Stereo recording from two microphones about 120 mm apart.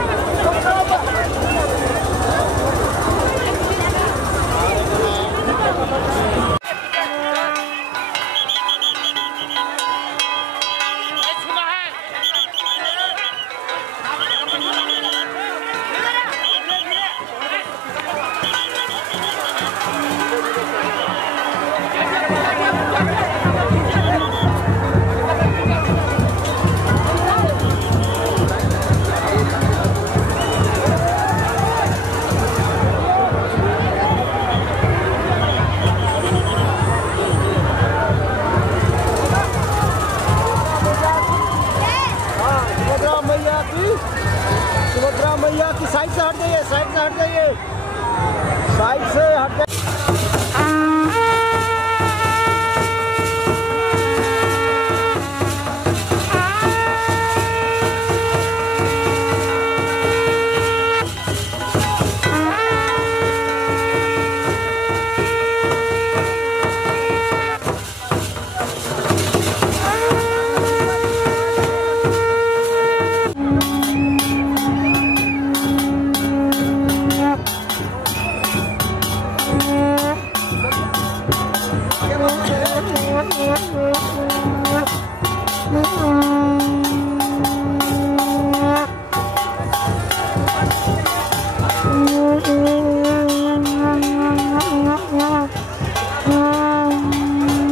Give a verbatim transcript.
सुभद्रा मैया की साइड से हट जाइए, साइड से हट जाइए, साइड से हट जाइए।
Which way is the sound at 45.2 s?
45° left (ahead or behind).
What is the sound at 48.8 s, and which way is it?
Speech, 45° left (ahead or behind).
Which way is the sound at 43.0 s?
45° left (ahead or behind).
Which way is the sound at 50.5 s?
Centre (ahead or behind).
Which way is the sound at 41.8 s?
20° left (ahead or behind).